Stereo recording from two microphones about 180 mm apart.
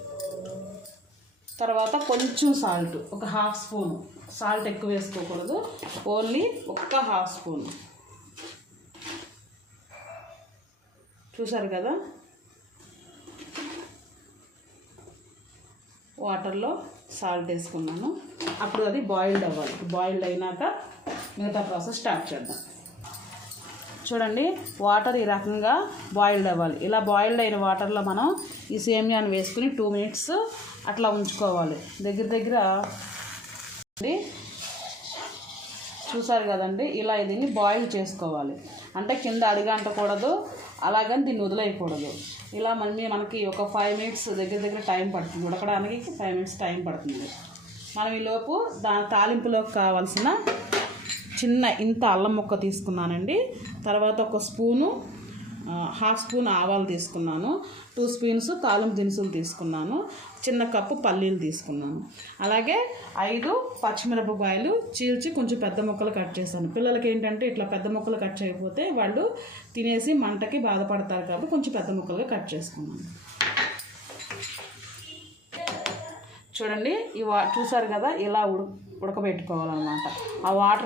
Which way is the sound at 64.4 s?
60° right (ahead or behind).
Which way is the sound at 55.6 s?
40° right (ahead or behind).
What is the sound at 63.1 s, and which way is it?
Speech, 10° right (ahead or behind).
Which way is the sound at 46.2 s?
40° right (ahead or behind).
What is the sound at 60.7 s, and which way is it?
Speech, 40° right (ahead or behind).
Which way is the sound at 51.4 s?
35° right (ahead or behind).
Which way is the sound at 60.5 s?
45° right (ahead or behind).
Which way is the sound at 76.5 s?
5° right (ahead or behind).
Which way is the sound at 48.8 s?
40° right (ahead or behind).